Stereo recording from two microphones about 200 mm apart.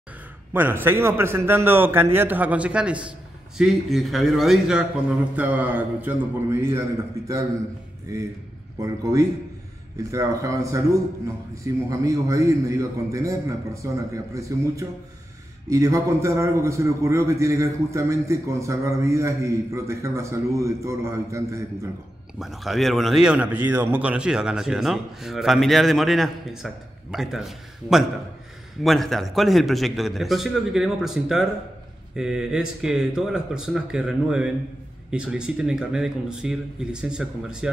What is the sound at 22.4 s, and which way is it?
A man's voice, centre (ahead or behind).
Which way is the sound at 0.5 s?
10° right (ahead or behind).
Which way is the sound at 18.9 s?
15° right (ahead or behind).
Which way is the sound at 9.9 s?
15° right (ahead or behind).